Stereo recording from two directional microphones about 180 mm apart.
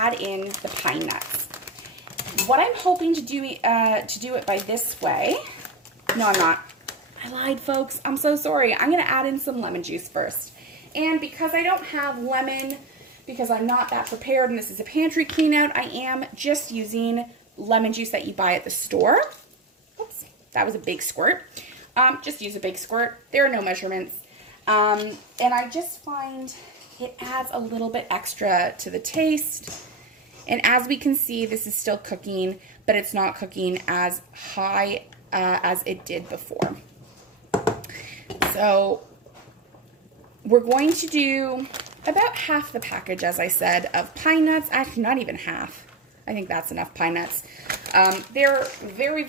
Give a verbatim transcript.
add in the pine nuts. What I'm hoping to do, uh, to do it by this way, no, I'm not. I lied, folks. I'm so sorry. I'm going to add in some lemon juice first. And because I don't have lemon, because I'm not that prepared and this is a pantry clean out, I am just using lemon juice that you buy at the store. Oops, that was a big squirt. Um, just use a big squirt. There are no measurements. Um, and I just find it adds a little bit extra to the taste. And as we can see, this is still cooking, but it's not cooking as high uh, as it did before. So we're going to do about half the package, as I said, of pine nuts. Actually, not even half. I think that's enough pine nuts. Um, they're very,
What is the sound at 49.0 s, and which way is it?
Speech, 45° right (ahead or behind).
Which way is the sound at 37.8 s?
50° right (ahead or behind).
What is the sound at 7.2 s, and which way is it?
A woman's voice, 35° right (ahead or behind).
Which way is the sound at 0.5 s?
20° right (ahead or behind).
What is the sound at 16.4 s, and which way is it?
Speech, 40° right (ahead or behind).